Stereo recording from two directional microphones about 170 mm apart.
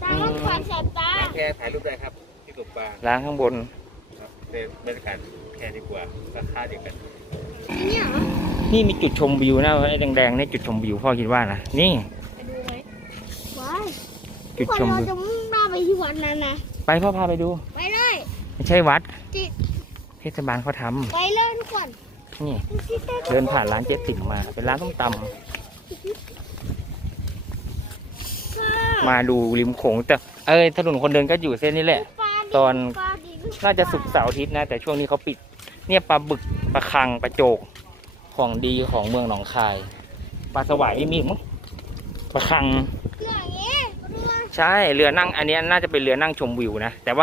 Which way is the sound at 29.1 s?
15° left (ahead or behind).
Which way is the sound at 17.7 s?
60° left (ahead or behind).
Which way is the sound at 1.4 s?
65° right (ahead or behind).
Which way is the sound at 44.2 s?
70° left (ahead or behind).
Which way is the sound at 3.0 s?
5° left (ahead or behind).